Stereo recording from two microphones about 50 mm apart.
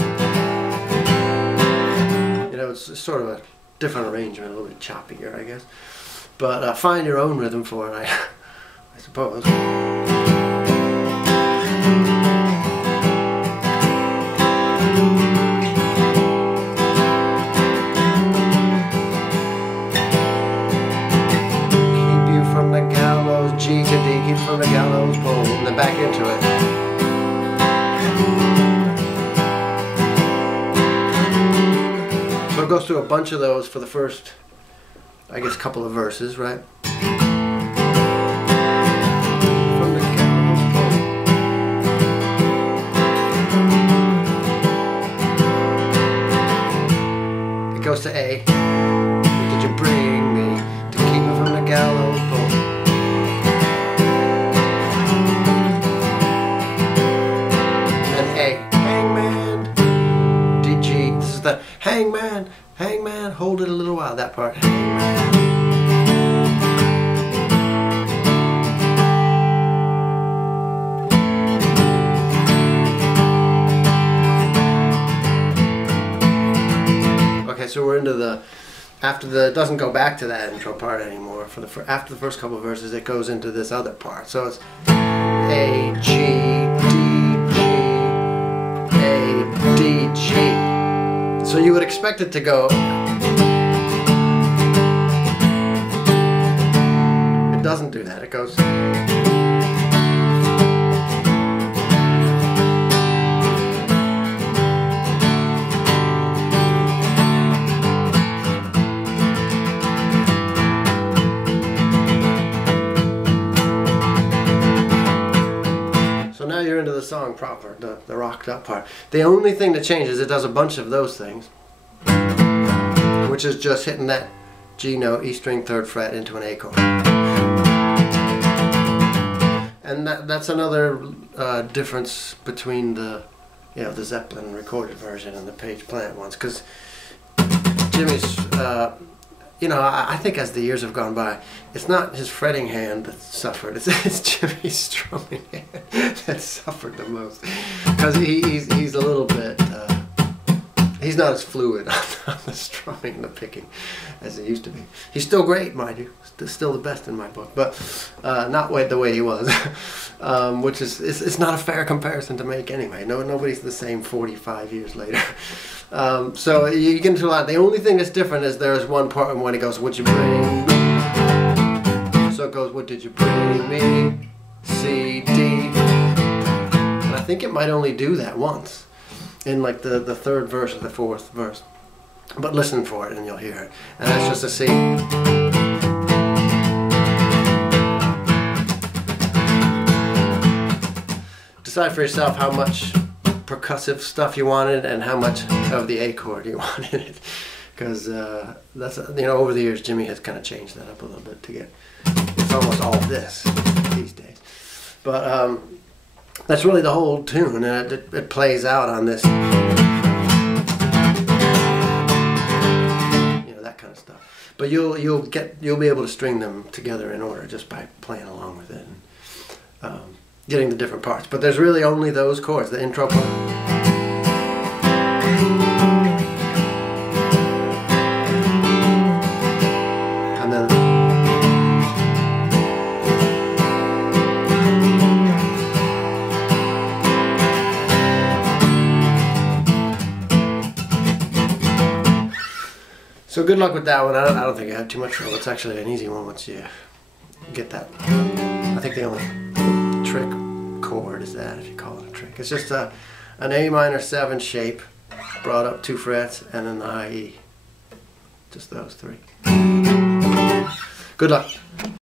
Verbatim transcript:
You know, it's sort of a different arrangement, a little bit choppier, I guess. But uh, find your own rhythm for it, I, I suppose. G to D, keep from the gallows pole, and then back into it. So it goes through a bunch of those for the first, I guess, couple of verses, right? From the gallows pole. It goes to A. What did you bring me to keep me from the gallows pole? The hangman, hangman, hold it a little while, that part. Hangman. Okay, so we're into the, after the, it doesn't go back to that intro part anymore. For the after the first couple of verses, it goes into this other part. So it's A, G, D, G, A, D, G. So you would expect it to go. It doesn't do that. It goes. So now you're into the song proper, the, the rocked up part. The only thing that changes, it does a bunch of those things, which is just hitting that G note, E string, third fret into an A chord. And that, that's another uh, difference between the, you know, the Zeppelin recorded version and the Page Plant ones, because Jimmy's, uh, you know, I, I think as the years have gone by, it's not his fretting hand that suffered, it's, it's Jimmy's strumming hand that suffered the most, because he, he's, he's a little bit, uh, he's not as fluid on, on the strumming and the picking as it used to be. He's still great, mind you, still, still the best in my book, but uh, not way, the way he was, um, which is it's, it's not a fair comparison to make anyway. No, nobody's the same forty-five years later. Um, so you get into a lot. The only thing that's different is there's one part when it goes, "Would you bring me?" So it goes, "What did you bring me?" C, D. And I think it might only do that once in like the, the third verse or the fourth verse. But listen for it and you'll hear it. And that's just a C. Decide for yourself how much percussive stuff you wanted and how much of the A chord you wanted it. Because uh, that's, you know, over the years Jimmy has kind of changed that up a little bit to get, it's almost all this these days. But um, that's really the whole tune, and it, it plays out on this, you know, that kind of stuff. But you'll you'll get you'll be able to string them together in order just by playing along with it and um, getting the different parts. But there's really only those chords, the intro part. And then so good luck with that one. I don't, I don't think you have too much trouble. It's actually an easy one once you get that. I think the only trick chord is that, if you call it a trick. It's just a, an A minor seven shape, brought up two frets, and then the high E. Just those three. Good luck.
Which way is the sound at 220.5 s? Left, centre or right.
Centre.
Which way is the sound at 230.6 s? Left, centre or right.
Left.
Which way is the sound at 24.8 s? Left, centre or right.
Centre.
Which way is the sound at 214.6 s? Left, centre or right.
Centre.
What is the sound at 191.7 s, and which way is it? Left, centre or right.
Speech, centre.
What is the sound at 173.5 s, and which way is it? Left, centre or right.
Music, centre.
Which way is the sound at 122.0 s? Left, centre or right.
Left.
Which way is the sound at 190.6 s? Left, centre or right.
Left.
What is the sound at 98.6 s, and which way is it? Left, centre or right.
Music, left.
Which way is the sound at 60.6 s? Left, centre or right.
Centre.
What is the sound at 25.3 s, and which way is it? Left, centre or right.
Music, left.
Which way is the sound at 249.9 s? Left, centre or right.
Centre.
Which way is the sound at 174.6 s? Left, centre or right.
Centre.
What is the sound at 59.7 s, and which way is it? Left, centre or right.
Music, left.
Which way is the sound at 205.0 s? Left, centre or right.
Centre.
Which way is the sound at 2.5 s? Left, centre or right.
Centre.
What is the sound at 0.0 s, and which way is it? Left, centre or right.
Music, left.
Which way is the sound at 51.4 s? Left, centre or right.
Centre.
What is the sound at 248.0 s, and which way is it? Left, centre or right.
Music, left.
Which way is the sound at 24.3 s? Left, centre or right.
Left.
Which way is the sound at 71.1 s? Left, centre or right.
Left.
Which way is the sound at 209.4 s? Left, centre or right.
Left.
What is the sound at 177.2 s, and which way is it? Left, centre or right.
Speech, centre.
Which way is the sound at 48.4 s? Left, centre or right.
Left.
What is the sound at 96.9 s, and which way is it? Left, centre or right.
Guitar, centre.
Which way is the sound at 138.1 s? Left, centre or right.
Centre.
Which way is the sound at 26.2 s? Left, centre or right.
Left.